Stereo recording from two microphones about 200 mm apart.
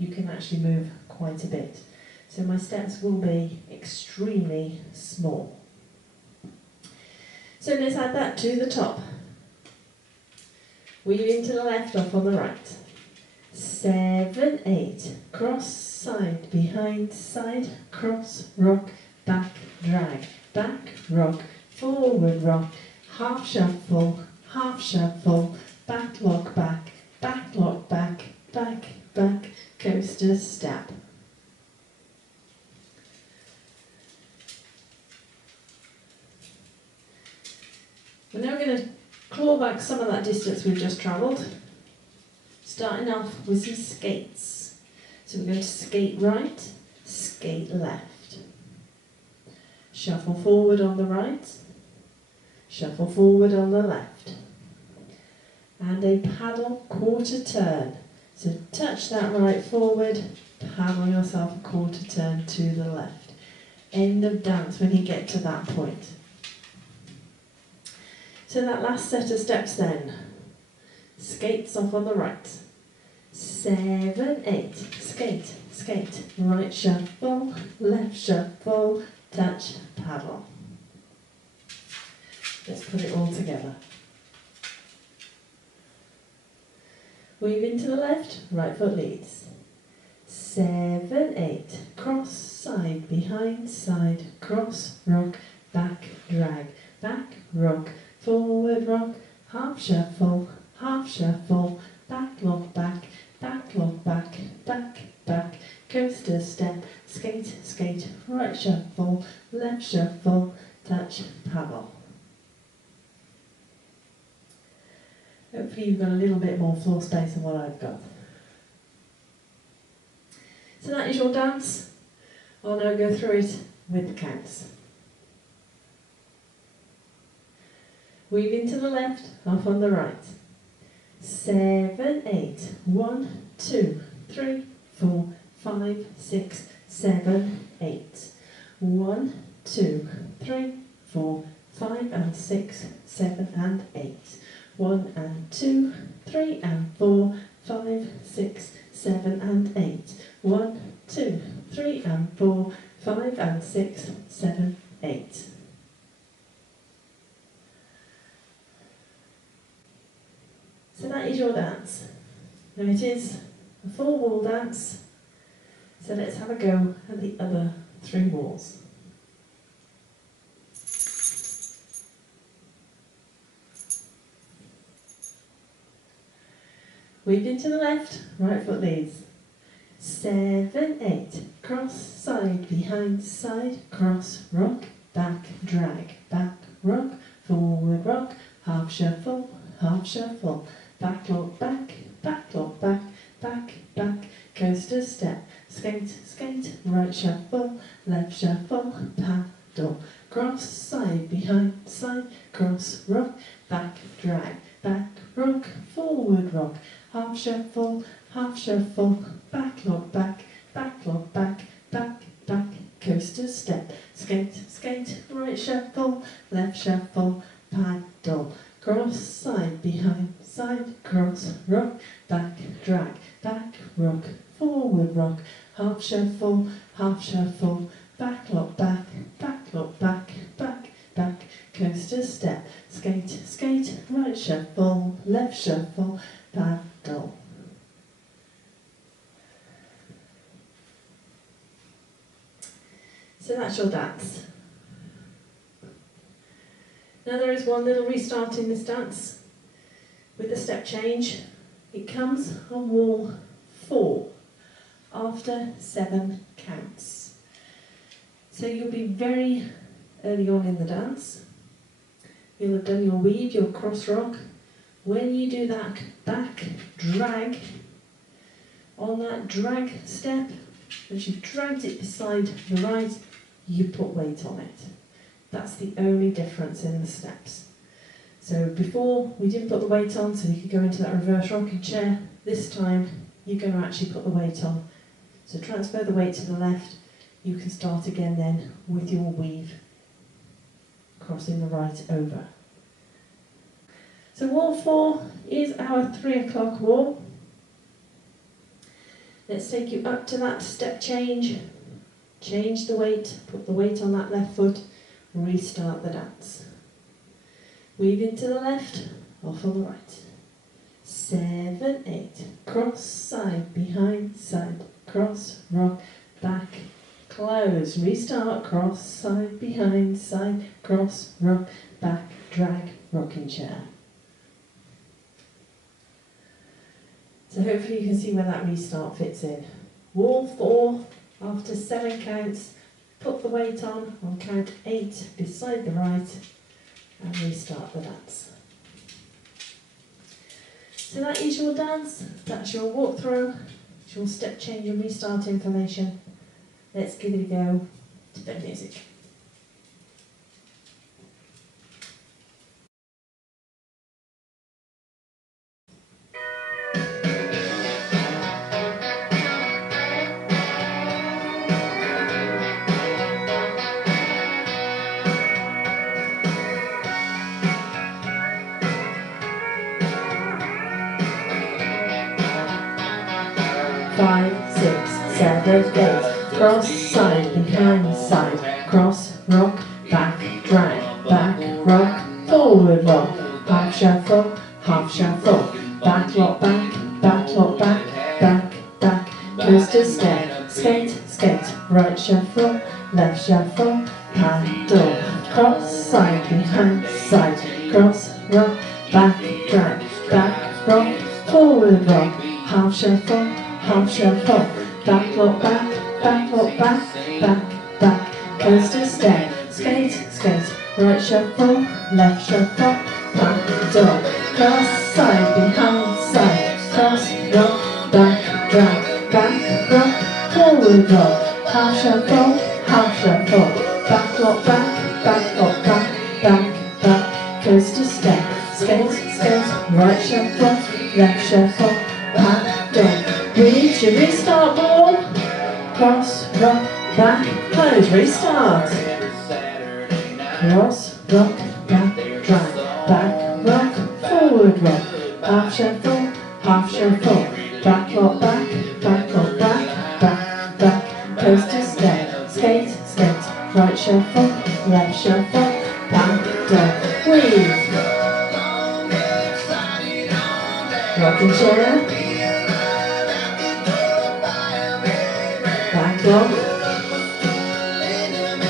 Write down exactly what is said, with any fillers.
you can actually move quite a bit. So my steps will be extremely small. So let's add that to the top. Weaving to the left, off on the right. Seven, eight, cross, side, behind, side, cross, rock, back, drag, back, rock, forward rock, half shuffle, half shuffle, back lock back, back lock back, back, back, coaster step. We're now going to claw back some of that distance we've just travelled, starting off with some skates. So we're going to skate right, skate left. Shuffle forward on the right, shuffle forward on the left. And a paddle quarter turn. So touch that right forward, paddle yourself a quarter turn to the left. End of dance when you get to that point. So that last set of steps then. Skates off on the right. Seven, eight, skate, skate, right shuffle, left shuffle, touch, paddle. Let's put it all together. Weave into the left, right foot leads. Seven, eight, cross, side, behind, side, cross, rock, back, drag, back, rock, forward rock, half shuffle, half shuffle, back lock back, back lock back, back, back, coaster step, skate, skate, right shuffle, left shuffle, touch, paddle. Hopefully you've got a little bit more floor space than what I've got. So that is your dance. I'll now go through it with the counts. Weaving to the left, off on the right. Seven, eight, one, two, three, four, five, six, seven, eight. One, two, three, four, five and six, seven and eight. One and two, three and four, five, six, seven and eight. One, two, three and four, five and six, seven, eight. So that is your dance. Now it is a four wall dance, so let's have a go at the other three walls. Weave into the left, right foot leads. Seven, eight, cross, side, behind, side, cross, rock, back, drag, back, rock, forward rock, half shuffle, half shuffle, back lock back, back lock back, back, back, coaster step, skate, skate, right shuffle, left shuffle, paddle, cross, side, behind, side, cross, rock, back, drag, back, rock, forward rock, half shuffle, half shuffle, back lock back, back lock back, back, back, coaster step, skate, skate, right shuffle, left shuffle, paddle, cross, side, behind, side, cross, rock, back, drag, back, rock, forward rock, half shuffle, half shuffle, back lock back, back lock back, back, back, coaster step, skate, skate, right shuffle, left shuffle, paddle. So that's your dance. Now there is one little restart in this dance with the step change. It comes on wall four after seven counts. So you'll be very early on in the dance. You'll have done your weave, your cross rock. When you do that back drag, on that drag step, as you've dragged it beside the right, you put weight on it. That's the only difference in the steps. So before, we didn't put the weight on, so you could go into that reverse rocking chair. This time, you're going to actually put the weight on. So transfer the weight to the left. You can start again then with your weave, crossing the right over. So wall four is our three o'clock wall. Let's take you up to that step change. Change the weight, put the weight on that left foot, restart the dance. Weave into the left, off on the right. Seven, eight, cross, side, behind, side, cross, rock, back, close, restart, cross, side, behind, side, cross, rock, back, drag, rocking chair. So hopefully you can see where that restart fits in. Wall four, after seven counts, put the weight on, on count eight beside the right, and restart the dance. So that is your dance, that's your walk through, it's your step change and restart information. Let's give it a go to bed music. Five, six, seven, eight, cross, side, behind, side, cross, rock, back, drag, back, rock, forward rock, half shuffle, half shuffle, back, lock, back, back, lock, back, back, back, coaster step, skate, skate, right shuffle, left shuffle, paddle, cross, side, behind, side, cross, rock, back, drag, back, rock, forward rock, half shuffle, half shuffle, back, lock, back, back, lock, back, back, back, coaster step, skate, skate, right shuffle, left shuffle, paddle, cross, side, behind, side, cross, rock, back, drag, back, rock, forward rock, half shuffle, half shuffle, back, lock, back, back, lock, back, back, back, coaster step, skate, skate, right shuffle, left shuffle, paddle. Reach your restart ball, cross, rock, back, close, restart. Cross, rock, back, drag, back, rock, forward rock, half shuffle, half shuffle, back, lock, back, back, lock, back, back, back, coaster step, skate, skate, right shuffle, left shuffle, paddle, weave. Rocking chair. Back lock,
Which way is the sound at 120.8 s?
5° left (ahead or behind).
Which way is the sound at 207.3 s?
5° left (ahead or behind).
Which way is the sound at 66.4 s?
5° left (ahead or behind).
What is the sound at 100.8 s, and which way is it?
Speech, 5° left (ahead or behind).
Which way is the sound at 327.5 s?
5° left (ahead or behind).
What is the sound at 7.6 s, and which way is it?
Speech, 5° left (ahead or behind).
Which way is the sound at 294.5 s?
20° left (ahead or behind).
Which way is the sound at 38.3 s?
5° left (ahead or behind).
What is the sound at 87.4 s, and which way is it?
A woman's voice, 5° left (ahead or behind).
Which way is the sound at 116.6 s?
20° left (ahead or behind).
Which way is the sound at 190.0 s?
Centre (ahead or behind).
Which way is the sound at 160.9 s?
10° left (ahead or behind).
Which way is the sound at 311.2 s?
10° left (ahead or behind).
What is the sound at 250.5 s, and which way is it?
A woman's voice, 5° left (ahead or behind).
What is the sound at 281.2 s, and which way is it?
A woman's voice, 10° left (ahead or behind).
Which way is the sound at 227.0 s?
5° left (ahead or behind).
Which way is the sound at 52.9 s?
20° left (ahead or behind).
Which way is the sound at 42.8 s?
5° left (ahead or behind).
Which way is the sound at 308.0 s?
5° left (ahead or behind).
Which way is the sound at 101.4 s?
20° left (ahead or behind).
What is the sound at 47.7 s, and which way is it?
Speech, 10° left (ahead or behind).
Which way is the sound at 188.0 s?
10° left (ahead or behind).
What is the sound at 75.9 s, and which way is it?
A woman's voice, 5° left (ahead or behind).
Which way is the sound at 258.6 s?
5° left (ahead or behind).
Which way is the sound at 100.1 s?
20° left (ahead or behind).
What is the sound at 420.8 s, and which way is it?
Music, 10° left (ahead or behind).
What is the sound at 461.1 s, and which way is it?
Music, 5° left (ahead or behind).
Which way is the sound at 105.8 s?
5° left (ahead or behind).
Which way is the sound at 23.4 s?
10° left (ahead or behind).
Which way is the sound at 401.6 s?
15° left (ahead or behind).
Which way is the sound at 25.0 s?
20° left (ahead or behind).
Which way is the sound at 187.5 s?
20° left (ahead or behind).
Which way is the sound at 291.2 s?
15° left (ahead or behind).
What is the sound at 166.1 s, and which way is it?
A woman's voice, 10° left (ahead or behind).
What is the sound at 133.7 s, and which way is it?
A woman's voice, 5° left (ahead or behind).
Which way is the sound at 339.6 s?
5° left (ahead or behind).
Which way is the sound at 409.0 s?
5° left (ahead or behind).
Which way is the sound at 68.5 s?
10° left (ahead or behind).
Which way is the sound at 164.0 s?
20° left (ahead or behind).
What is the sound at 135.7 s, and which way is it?
A woman's voice, 10° left (ahead or behind).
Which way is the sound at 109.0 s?
25° left (ahead or behind).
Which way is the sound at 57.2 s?
5° left (ahead or behind).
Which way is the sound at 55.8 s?
5° left (ahead or behind).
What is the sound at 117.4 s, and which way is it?
Speech, 15° left (ahead or behind).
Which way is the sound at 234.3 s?
5° left (ahead or behind).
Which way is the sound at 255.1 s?
15° left (ahead or behind).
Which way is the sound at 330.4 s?
15° left (ahead or behind).